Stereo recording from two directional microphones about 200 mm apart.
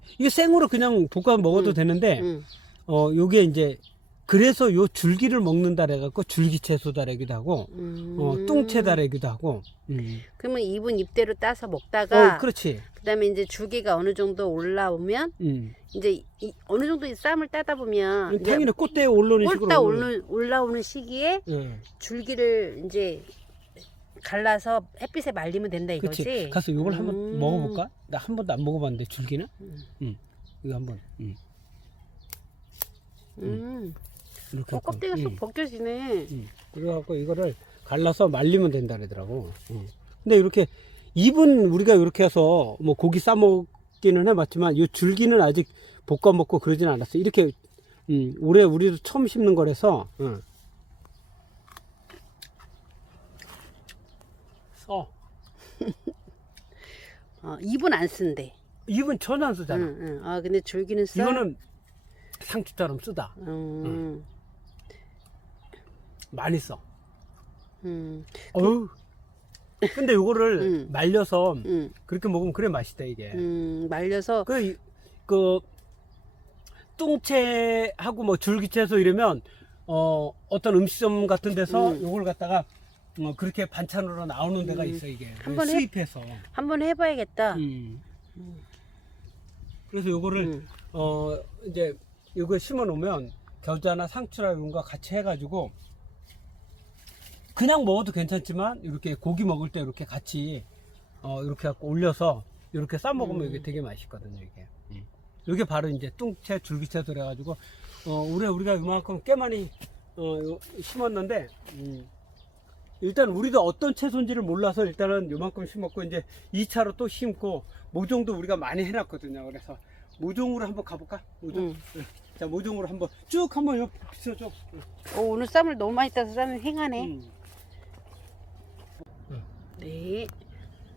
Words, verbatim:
이거 생으로 그냥 볶아 먹어도 음. 되는데 음. 어 요게 이제 그래서 요 줄기를 먹는다 그래갖고 줄기채소다라기도 하고 음. 어, 뚱채다라기도 하고. 음. 그러면 잎은 잎대로 따서 먹다가 어, 그렇지. 그다음에 이제 줄기가 어느 정도 올라오면 음. 이제 이, 어느 정도 쌈을 따다 보면 당연히 꽃대에 올라오는 식으로 올라, 올라오는 시기에 음. 줄기를 이제 갈라서 햇빛에 말리면 된다 이거지. 그치. 가서 이걸 음. 한번 먹어볼까? 나 한 번도 안 먹어봤는데 줄기는. 음. 음. 이거 한번. 음. 음. 이렇게 어, 껍데기가 쏙 음. 벗겨지네. 음. 그래갖고 이거를 갈라서 말리면 된다 그러더라고. 음. 근데 이렇게 잎은 우리가 이렇게 해서 뭐 고기 싸 먹기는 해봤지만 이 줄기는 아직 볶아 먹고 그러진 않았어. 이렇게 음, 올해 우리도 처음 심는 거라서. 음. 써. 어, 잎은 안 쓴대. 잎은 전혀 안 쓰잖아. 응, 응. 아 근데 줄기는 써. 이거는 상추처럼 쓰다. 음. 응. 많이 써. 음. 어우. 근데 요거를 음. 말려서 음. 그렇게 먹으면 그래 맛있다 이게. 음, 말려서 그, 그 뚱채하고 뭐 줄기채소 이러면 어 어떤 음식점 같은 데서 음. 요걸 갖다가 어, 그렇게 반찬으로 나오는 데가 음. 있어 이게. 한번 수입해서. 한번 해봐야겠다. 음. 음. 그래서 요거를 음. 어 이제 요거 심어 놓으면 겨자나 상추나 이런 거 같이 해가지고. 그냥 먹어도 괜찮지만 이렇게 고기 먹을 때 이렇게 같이 어 이렇게 갖고 올려서 이렇게 싸 먹으면 음. 이게 되게 맛있거든요 이게. 음. 이게 바로 이제 뚱채 줄기채소 그래가지고 어 올해 우리가 이만큼 꽤 많이 어 심었는데 음. 일단 우리도 어떤 채소인지를 몰라서 일단은 요만큼 심었고 이제 이 차로 또 심고 모종도 우리가 많이 해놨거든요. 그래서 모종으로 한번 가볼까? 모종. 음. 네. 자 모종으로 한번 쭉 한번 요 비춰줘. 어, 오늘 쌈을 너무 많이 따서 쌈을 횡하네. 음. 네.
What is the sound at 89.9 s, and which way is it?
Speech, 35° right (ahead or behind).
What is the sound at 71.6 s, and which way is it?
Speech, centre (ahead or behind).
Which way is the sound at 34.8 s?
Centre (ahead or behind).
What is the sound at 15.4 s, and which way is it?
Speech, 20° right (ahead or behind).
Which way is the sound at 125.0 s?
Centre (ahead or behind).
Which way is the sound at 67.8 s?
5° left (ahead or behind).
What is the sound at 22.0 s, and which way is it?
Speech, 15° left (ahead or behind).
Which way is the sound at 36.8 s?
25° right (ahead or behind).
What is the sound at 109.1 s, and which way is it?
Speech, 35° right (ahead or behind).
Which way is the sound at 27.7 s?
25° right (ahead or behind).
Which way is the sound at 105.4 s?
Centre (ahead or behind).